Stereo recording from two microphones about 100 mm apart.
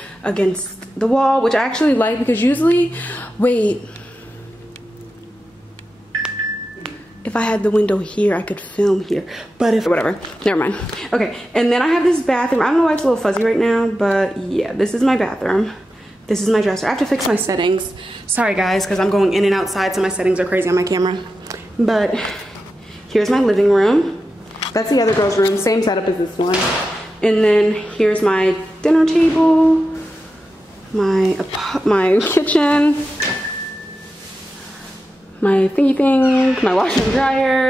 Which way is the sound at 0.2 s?
10° left (ahead or behind).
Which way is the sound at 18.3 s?
10° right (ahead or behind).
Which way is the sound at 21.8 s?
Centre (ahead or behind).